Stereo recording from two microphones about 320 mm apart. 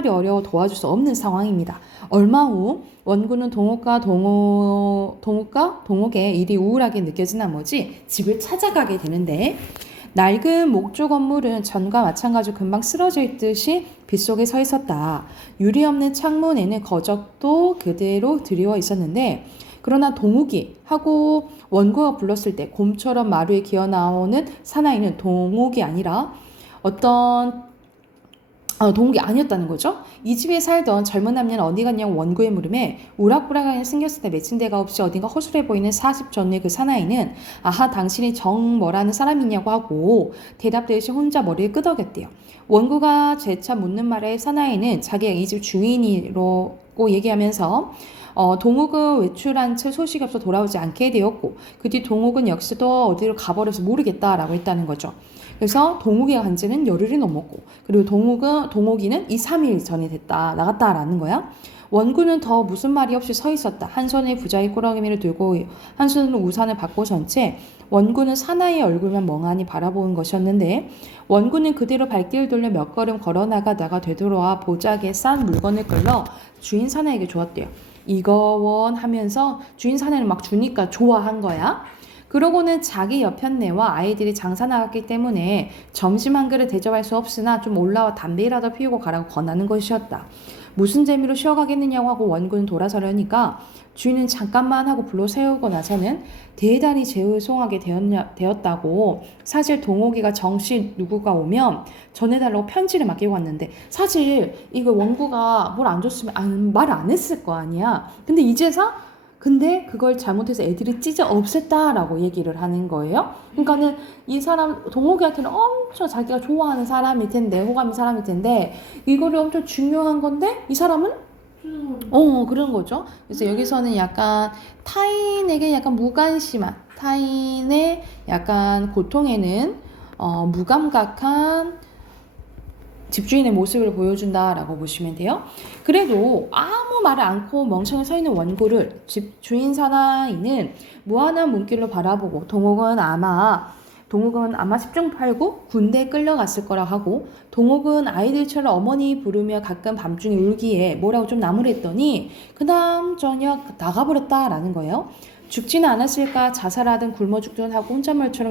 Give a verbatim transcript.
어려워 도와줄 수 없는 상황입니다. 얼마 후 원군은 동욱과 동욱, 동욱과 동욱의 일이 우울하게 느껴진 나머지 집을 찾아가게 되는데 낡은 목조 건물은 전과 마찬가지로 금방 쓰러져 있듯이 빗속에 서 있었다. 유리 없는 창문에는 거적도 그대로 드리워 있었는데 그러나 동욱이 하고 원구가 불렀을 때 곰처럼 마루에 기어나오는 사나이는 동욱이 아니라 어떤 아, 동욱이 아니었다는 거죠. 이 집에 살던 젊은 남녀는 어디 갔냐고 원구의 물음에 우락부락하게 생겼을 때 맺힌 데가 없이 어딘가 허술해 보이는 사십 전후의 그 사나이는 아하 당신이 정 뭐라는 사람이냐고 하고 대답되듯이 혼자 머리를 끄덕였대요. 원구가 재차 묻는 말에 사나이는 자기가 이 집 주인이라고 얘기하면서 어, 동욱은 외출한 채 소식이 없어 돌아오지 않게 되었고 그 뒤 동욱은 역시도 어디로 가버려서 모르겠다라고 했다는 거죠. 그래서 동욱이가 간 지는 열흘이 넘었고 그리고 동욱은, 동욱이는 이, 삼 일 전에 됐다 나갔다라는 거야. 원구는 더 무슨 말이 없이 서 있었다. 한 손에 부자의 꾸러기를 들고 한 손으로 우산을 받고 선 채 원구는 사나이의 얼굴만 멍하니 바라보는 것이었는데 원구는 그대로 발길을 돌려 몇 걸음 걸어나가다가 되돌아와 보자기에 싼 물건을 끌러 주인 사나이에게 주었대요. 이거원 하면서 주인 사나이는 막 주니까 좋아한 거야. 그러고는 자기 여편네와 아이들이 장사 나갔기 때문에 점심 한 그릇 대접할 수 없으나 좀 올라와 담배라도 피우고 가라고 권하는 것이었다. 무슨 재미로 쉬어가겠느냐고 하고 원군은 돌아서려니까 주인은 잠깐만 하고 불러 세우고 나서는 대단히 죄송하게 되었냐, 되었다고 사실 동욱이가 정씨 누구가 오면 전해달라고 편지를 맡기고 왔는데 사실 이거 원구가 뭘 안 줬으면 안, 말 안 했을 거 아니야. 근데 이제서 근데 그걸 잘못해서 애들이 찢어 없앴다라고 얘기를 하는 거예요. 그러니까는 이 사람 동욱이한테는 엄청 자기가 좋아하는 사람일 텐데 호감인 사람일 텐데 이거를 엄청 중요한 건데 이 사람은 음. 어 그런 거죠. 그래서 여기서는 약간 타인에게 약간 무관심한 타인의 약간 고통에는 어, 무감각한 집주인의 모습을 보여준다라고 보시면 돼요. 그래도 아무 말을 않고 멍청히 서 있는 원구를 집주인 사나이는 무한한 눈길로 바라보고 동욱은 아마 동욱은 아마 십중팔구 군대에 끌려갔을 거라 하고 동욱은 아이들처럼 어머니 부르며 가끔 밤중에 울기에 뭐라고 좀 나무랬더니 그다음 저녁 나가버렸다라는 거예요. 죽지는 않았을까 자살하든 굶어 죽든 하고 혼잣말처럼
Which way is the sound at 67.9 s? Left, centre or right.
Centre.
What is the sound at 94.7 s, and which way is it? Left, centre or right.
A woman's voice, centre.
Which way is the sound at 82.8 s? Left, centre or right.
Centre.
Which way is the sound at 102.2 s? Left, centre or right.
Right.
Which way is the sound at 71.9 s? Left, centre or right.
Right.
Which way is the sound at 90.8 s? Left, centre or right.
Centre.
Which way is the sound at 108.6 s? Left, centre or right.
Centre.